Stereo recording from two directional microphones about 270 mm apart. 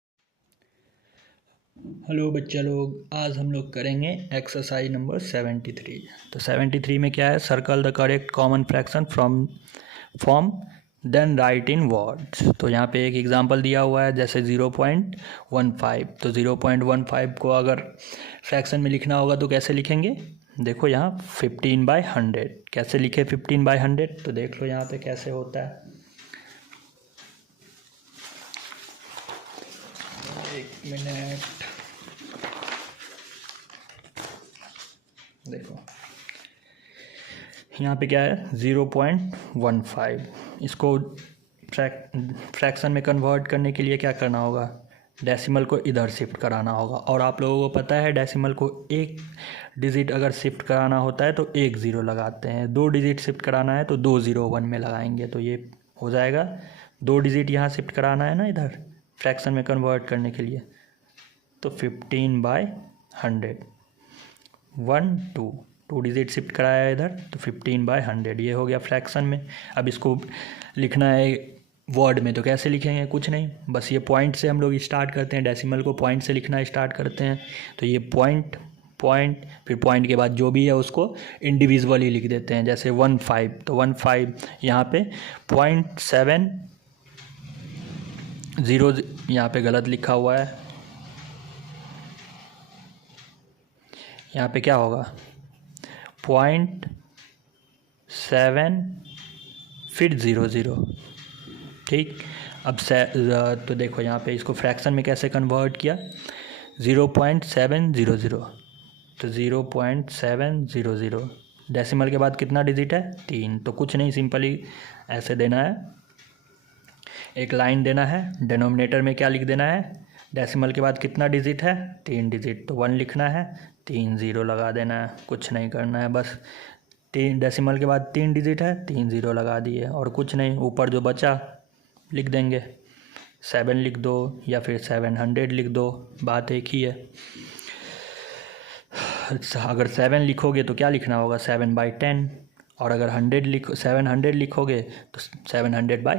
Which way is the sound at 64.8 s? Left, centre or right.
Right.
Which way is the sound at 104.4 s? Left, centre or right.
Right.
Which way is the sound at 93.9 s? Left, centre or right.
Right.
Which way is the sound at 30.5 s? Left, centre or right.
Right.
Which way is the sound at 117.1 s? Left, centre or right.
Right.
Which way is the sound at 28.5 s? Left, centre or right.
Right.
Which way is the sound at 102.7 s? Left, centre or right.
Right.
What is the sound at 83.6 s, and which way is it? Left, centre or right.
Speech, right.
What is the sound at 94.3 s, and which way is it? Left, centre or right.
Speech, right.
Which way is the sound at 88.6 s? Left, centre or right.
Right.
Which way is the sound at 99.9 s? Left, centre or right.
Right.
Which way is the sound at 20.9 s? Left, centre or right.
Right.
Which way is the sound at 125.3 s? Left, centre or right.
Right.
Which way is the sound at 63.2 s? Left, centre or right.
Right.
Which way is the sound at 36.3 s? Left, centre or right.
Right.